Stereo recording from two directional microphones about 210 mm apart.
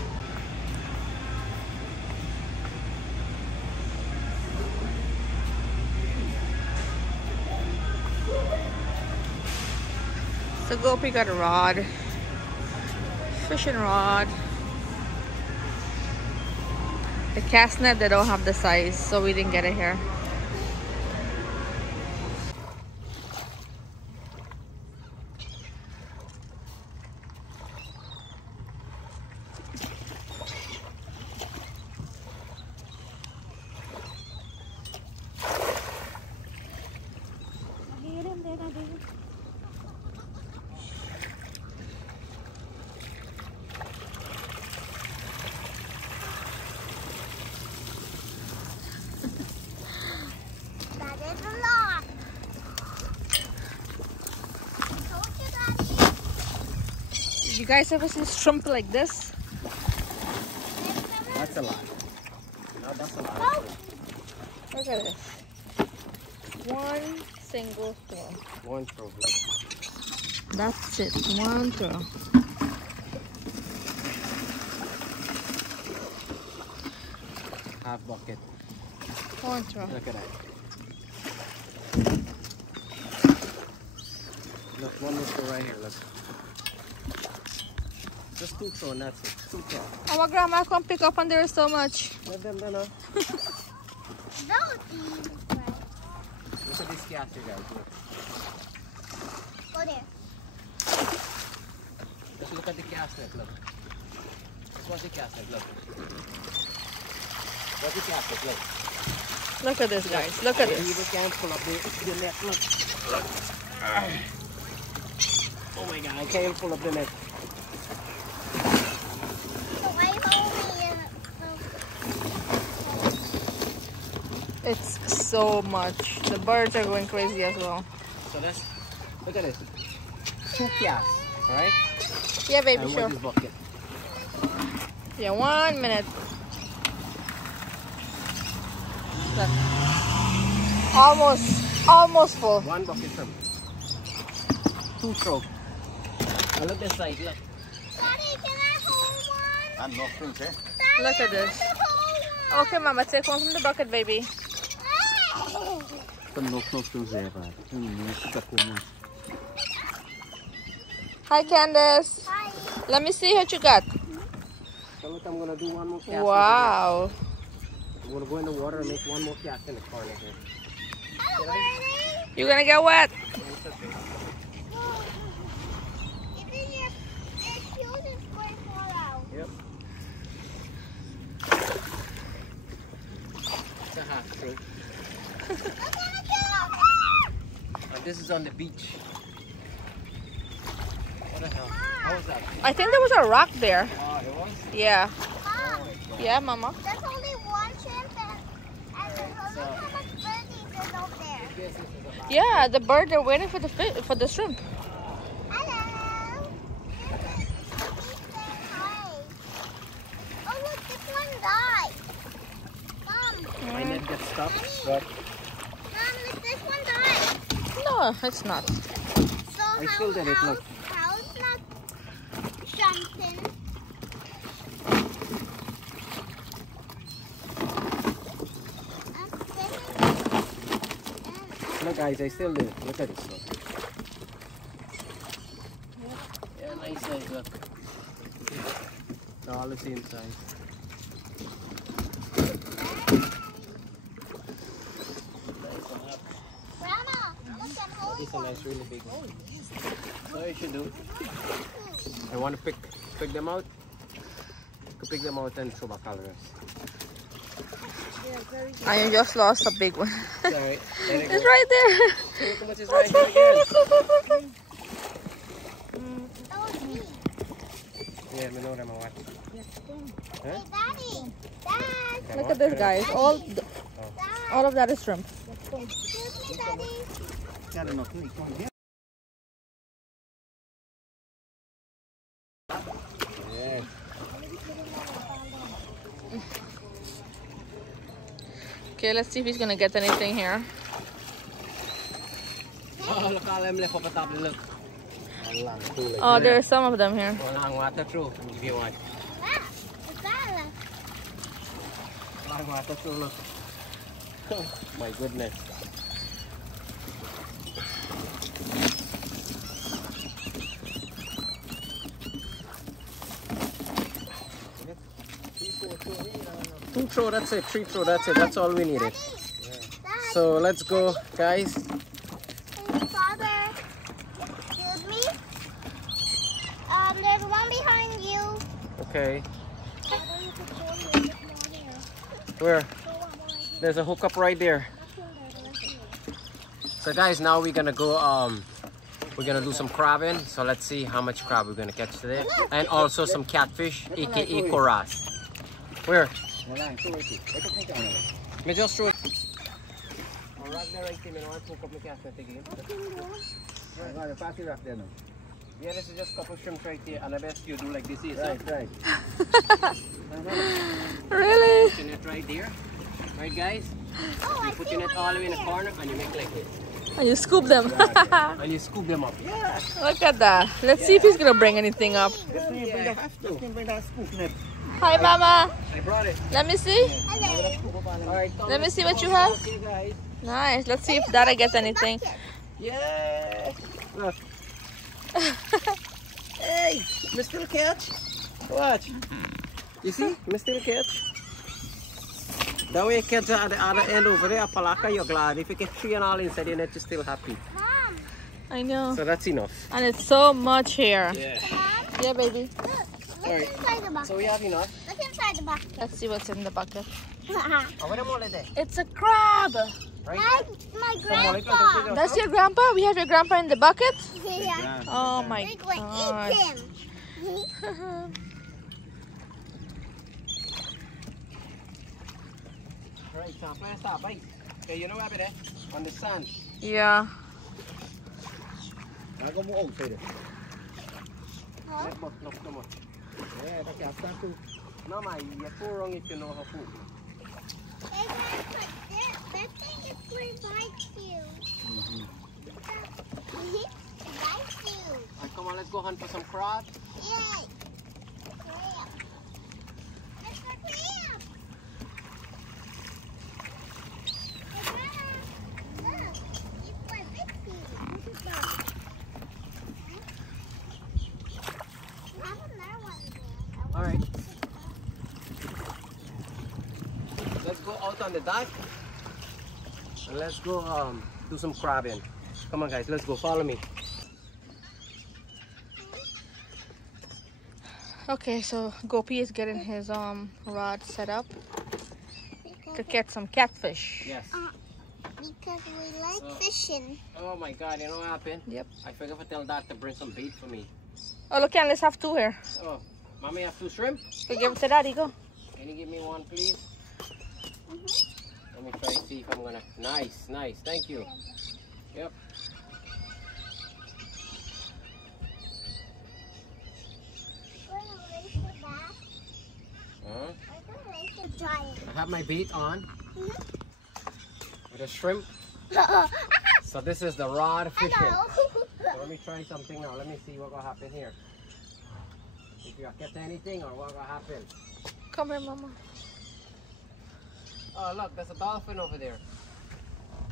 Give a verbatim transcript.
So Gopi got a rod, fishing rod. The cast net, they don't have the size, so we didn't get it here. You guys ever seen shrimp like this? That's a lot. No, that's a lot. Oh. Look at this. One single throw. One throw. That's it. One throw. Half bucket. One throw. Look at that. Look, one more throw right here. Look. Just two throw, and that's it. Two throw. Oh, my grandma can't pick up, and there is so much. Let them know. Look at this cat, you guys. Look. Go there. Just look at the cast net. Look. Just watch the cast net. Look. Watch the cast net. Look. Look at this, guys. Look at this. You can't pull up the, the net. Look. Look. Oh my God! I can't pull up the net. It's so much. The birds are going crazy as well. So that's, look at this. Two casts, alright? Yeah, baby, and sure. This bucket. Yeah, one minute. Look. Almost, almost full. One bucket shrimp. Two throw. Now look this side, look. Daddy, can I hold one? I'm not shrimp, eh? Daddy, look at this. Okay, Mama, take one from the bucket, baby. Hi, Candace. Hi. Let me see what you got. I'm gonna do one more cast. Wow. I'm gonna go in the water and make one more cast in the corner here. You're gonna get wet. Yep. It's a half through. And this is on the beach. What the hell? How was that? I think there was a rock there. Oh, there was? Yeah. Mom. Oh, yeah, Mama. There's only one shrimp and, and there's only how much birdies is out there. Yeah, the birds are waiting for the fish, for the shrimp. Hello. Hi. Oh look, this one died. Mom. My net gets stuck, but. No, it's not. So I still did it, look. How it's not something? Look guys, I still did it. Look at this. Look. Yeah, nice size, look. They're all the same size. It's a nice, really big one. So you should do. I want to pick pick them out. You can pick them out and throw back colors. I just lost a big one. It's alright. It's right there. Look how much is right here again. Yeah, we know them a lot. Huh? Hey, Daddy. Dad. Look at this, guys. All the, all of that is shrimp. Excuse me, Daddy. Got enough. Okay, let's see if he's gonna get anything here. Oh, there are some of them here. Water through if you want. Water through, look. Oh my goodness. Two throw, that's it. Three throw, that's it. That's all we needed. So let's go, guys. Father, excuse me. Um, there's one behind you. Okay. Where? There's a hookup right there. So guys, now we're gonna go. Um, we're gonna do some crabbing. So let's see how much crab we're gonna catch today, and also some catfish, aka coras. Where? Me just throw. Yeah, this is just a couple shrimps right here, and the best you do like this is right, right. Really? Putting it right there, right, guys? Oh, you're putting it all the way in the corner, and you make like this. And you scoop them. And you scoop them up. Yeah. Look at that. Let's yeah. see if he's gonna bring anything up. Yeah. Hi, Mama. I brought it. Let me see. Right, Let me see what you have. Okay, nice. Let's see if Dada gets anything. Yeah. Look. Hey, me still catch. Watch. You see? Me still catch. That way you catch at the other end over there, Palaka, you're glad. If you get three and all inside your net, you're still happy. Mom. I know. So that's enough. And it's so much here. Yeah. Mom? Yeah, baby. Look, look right. inside the bucket. So we have enough. Look inside the bucket. Let's see what's in the bucket. It's a crab. Right? My, my grandpa. That's your grandpa? We have your grandpa in the bucket? Yeah. Oh my god. We're going to eat him. Right, stop, stop, bite. Okay, you know what there? On the sand. Yeah. I go more outside. Huh? No, no, no more. Yeah, that's your start too. No, my, you're so wrong if you know how food. Hey guys, but that, that thing is going to bite you. Mm-hmm. It bites you. Right, come on, let's go hunt for some crab. Yeah. Crab. Let's go crab. All right. Let's go out on the dock and let's go um do some crabbing. Come on, guys, let's go. Follow me. Okay, so Gopi is getting his um rod set up to catch some catfish. Yes. Uh, because we like so, fishing. Oh my God! You know what happened? Yep. I forgot to tell Dad to bring some bait for me. Oh, look, let's have two here. Oh. Mommy have two shrimp? Okay, give it to Daddy, go. Can you give me one, please? Mm-hmm. Let me try to see if I'm gonna... Nice, nice, thank you. Yep. Huh? I have my bait on. Mm-hmm. With a shrimp. So this is the rod fishing. So let me try something now. Let me see what will happen here. If you catch anything or what will happen. Come here, Mama. Oh look, there's a dolphin over there.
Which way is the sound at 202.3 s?
5° left (ahead or behind).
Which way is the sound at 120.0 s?
55° left (ahead or behind).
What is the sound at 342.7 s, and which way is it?
Speech, 5° left (ahead or behind).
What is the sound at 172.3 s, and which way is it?
Speech, 5° left (ahead or behind).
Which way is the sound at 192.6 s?
5° left (ahead or behind).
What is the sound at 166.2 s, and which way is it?
Speech, 5° left (ahead or behind).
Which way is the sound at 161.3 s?
5° left (ahead or behind).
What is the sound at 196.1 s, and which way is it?
Speech, centre (ahead or behind).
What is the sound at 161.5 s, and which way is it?
Speech, 5° left (ahead or behind).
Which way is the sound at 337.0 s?
15° left (ahead or behind).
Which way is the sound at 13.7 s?
Centre (ahead or behind).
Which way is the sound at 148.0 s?
55° left (ahead or behind).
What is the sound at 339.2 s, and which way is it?
Speech, 5° left (ahead or behind).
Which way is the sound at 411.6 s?
25° right (ahead or behind).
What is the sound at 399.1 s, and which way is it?
Speech, 15° left (ahead or behind).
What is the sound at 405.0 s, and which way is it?
Speech, centre (ahead or behind).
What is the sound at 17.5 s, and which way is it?
Speech, 5° right (ahead or behind).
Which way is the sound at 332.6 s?
5° left (ahead or behind).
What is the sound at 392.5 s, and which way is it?
Vehicle, 5° left (ahead or behind).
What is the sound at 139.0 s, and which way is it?
Vehicle, 25° left (ahead or behind).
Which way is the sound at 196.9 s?
15° left (ahead or behind).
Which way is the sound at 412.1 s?
Centre (ahead or behind).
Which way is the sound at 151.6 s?
50° left (ahead or behind).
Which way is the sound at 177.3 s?
30° left (ahead or behind).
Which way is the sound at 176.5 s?
40° left (ahead or behind).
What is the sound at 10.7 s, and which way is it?
Speech, centre (ahead or behind).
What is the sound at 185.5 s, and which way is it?
Speech, 5° left (ahead or behind).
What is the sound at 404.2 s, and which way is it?
Speech, 40° left (ahead or behind).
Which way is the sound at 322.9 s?
Centre (ahead or behind).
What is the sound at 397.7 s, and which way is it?
Splash, 25° right (ahead or behind).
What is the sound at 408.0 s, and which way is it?
A woman's voice, 5° left (ahead or behind).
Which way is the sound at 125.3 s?
10° left (ahead or behind).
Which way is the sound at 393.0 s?
5° left (ahead or behind).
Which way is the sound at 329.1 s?
10° left (ahead or behind).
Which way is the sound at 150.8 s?
50° left (ahead or behind).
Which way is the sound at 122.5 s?
20° left (ahead or behind).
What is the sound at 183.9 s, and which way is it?
Boat, 45° left (ahead or behind).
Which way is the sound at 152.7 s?
10° left (ahead or behind).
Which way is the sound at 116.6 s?
5° left (ahead or behind).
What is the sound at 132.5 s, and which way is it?
Speech, 20° left (ahead or behind).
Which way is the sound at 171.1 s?
50° left (ahead or behind).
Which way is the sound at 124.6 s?
15° left (ahead or behind).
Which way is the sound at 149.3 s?
50° left (ahead or behind).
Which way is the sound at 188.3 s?
50° left (ahead or behind).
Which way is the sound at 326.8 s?
20° right (ahead or behind).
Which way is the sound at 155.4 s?
20° left (ahead or behind).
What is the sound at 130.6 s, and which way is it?
A child's voice, 50° left (ahead or behind).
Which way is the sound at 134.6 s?
5° left (ahead or behind).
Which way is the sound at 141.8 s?
10° left (ahead or behind).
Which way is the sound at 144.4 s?
30° left (ahead or behind).